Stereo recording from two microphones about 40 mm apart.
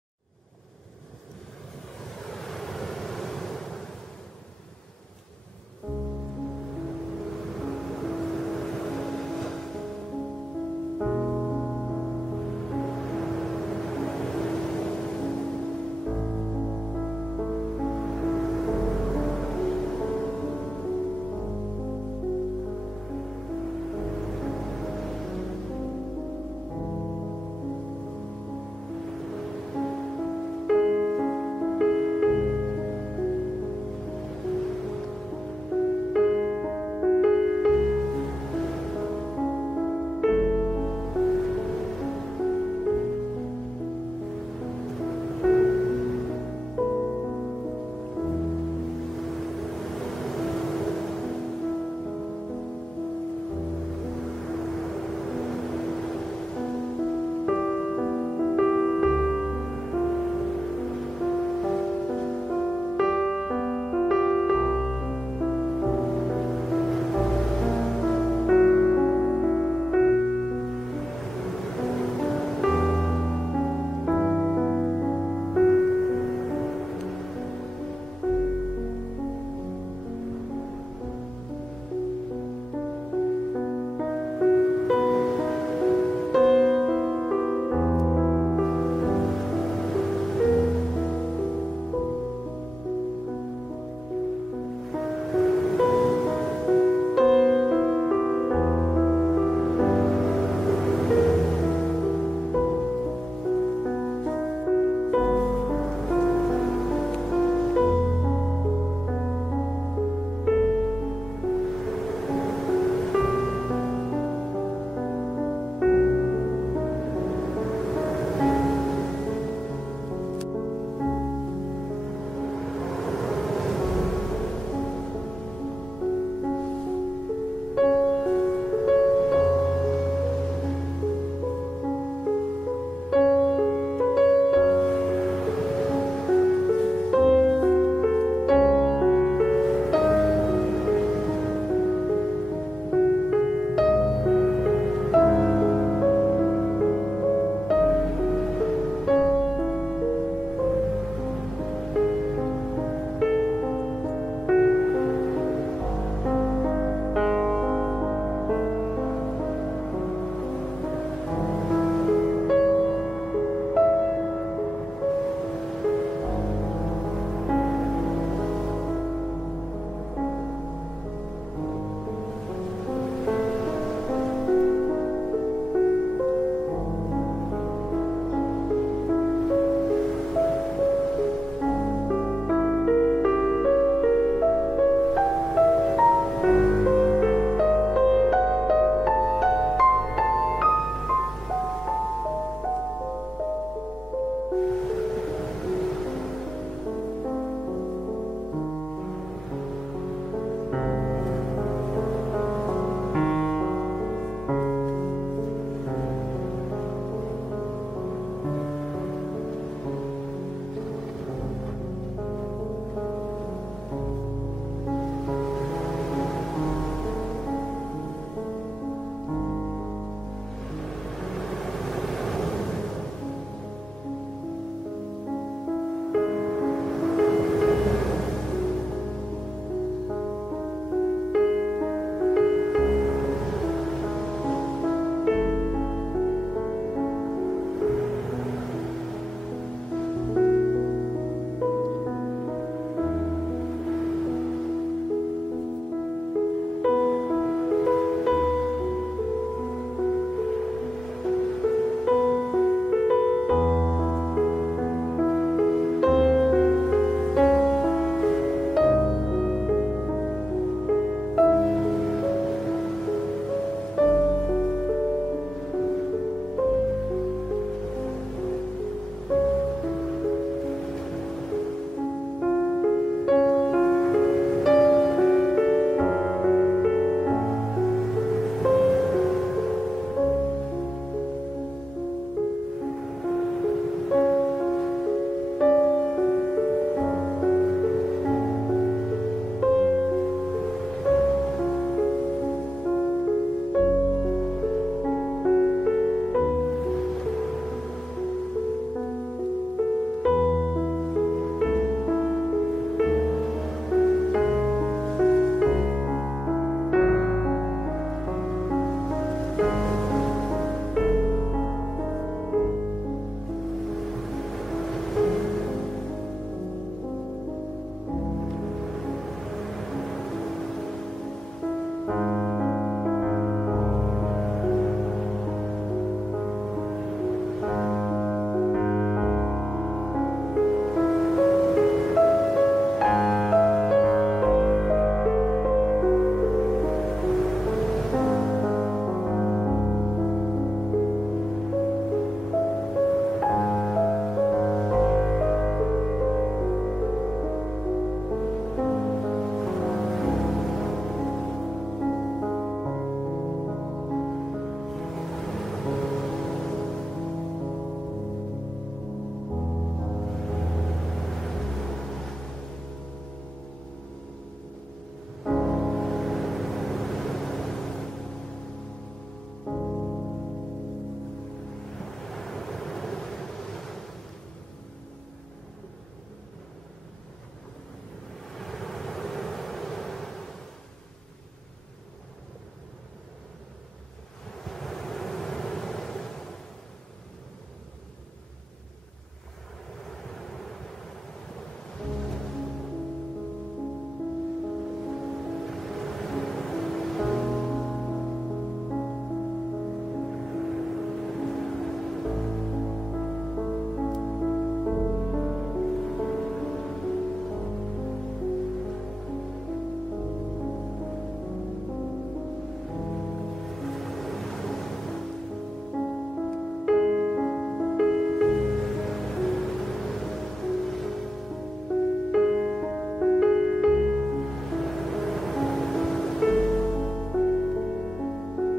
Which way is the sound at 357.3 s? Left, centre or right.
Centre.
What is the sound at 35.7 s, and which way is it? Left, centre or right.
Music, centre.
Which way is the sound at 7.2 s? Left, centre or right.
Centre.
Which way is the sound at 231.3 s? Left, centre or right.
Centre.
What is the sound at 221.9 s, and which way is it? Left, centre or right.
Vehicle, centre.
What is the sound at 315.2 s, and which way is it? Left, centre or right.
Music, centre.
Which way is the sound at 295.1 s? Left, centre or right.
Centre.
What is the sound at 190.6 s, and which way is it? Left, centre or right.
Music, centre.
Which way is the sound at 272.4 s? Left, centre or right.
Centre.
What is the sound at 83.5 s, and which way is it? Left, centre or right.
Music, centre.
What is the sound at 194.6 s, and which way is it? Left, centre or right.
Music, centre.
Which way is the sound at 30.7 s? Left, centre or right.
Centre.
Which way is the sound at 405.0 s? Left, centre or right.
Centre.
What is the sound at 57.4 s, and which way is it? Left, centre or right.
Music, centre.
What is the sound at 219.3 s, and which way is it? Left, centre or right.
Music, centre.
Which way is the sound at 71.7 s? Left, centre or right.
Centre.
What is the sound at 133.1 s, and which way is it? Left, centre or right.
Music, centre.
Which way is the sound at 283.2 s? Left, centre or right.
Centre.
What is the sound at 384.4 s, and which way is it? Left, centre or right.
Waves, centre.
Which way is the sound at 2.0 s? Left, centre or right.
Centre.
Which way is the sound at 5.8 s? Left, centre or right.
Left.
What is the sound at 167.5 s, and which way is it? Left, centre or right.
Music, centre.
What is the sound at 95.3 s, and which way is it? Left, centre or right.
Music, centre.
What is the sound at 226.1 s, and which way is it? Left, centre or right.
Music, centre.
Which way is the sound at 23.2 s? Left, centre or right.
Centre.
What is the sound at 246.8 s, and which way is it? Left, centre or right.
Music, centre.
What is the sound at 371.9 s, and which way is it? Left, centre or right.
Vehicle, centre.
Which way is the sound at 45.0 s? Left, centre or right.
Centre.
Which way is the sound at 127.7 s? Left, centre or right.
Centre.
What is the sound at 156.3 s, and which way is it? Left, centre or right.
Music, centre.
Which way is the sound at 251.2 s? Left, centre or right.
Centre.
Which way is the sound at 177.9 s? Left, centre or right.
Centre.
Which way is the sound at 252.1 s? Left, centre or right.
Centre.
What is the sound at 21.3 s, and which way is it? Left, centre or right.
Music, centre.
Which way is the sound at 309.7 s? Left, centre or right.
Centre.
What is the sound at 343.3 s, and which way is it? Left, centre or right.
Music, centre.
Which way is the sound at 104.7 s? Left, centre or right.
Centre.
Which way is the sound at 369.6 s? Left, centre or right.
Centre.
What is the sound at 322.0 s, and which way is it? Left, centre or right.
Music, centre.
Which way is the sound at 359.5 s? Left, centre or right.
Centre.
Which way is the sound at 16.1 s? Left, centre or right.
Centre.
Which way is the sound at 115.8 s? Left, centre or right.
Centre.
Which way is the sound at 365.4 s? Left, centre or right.
Centre.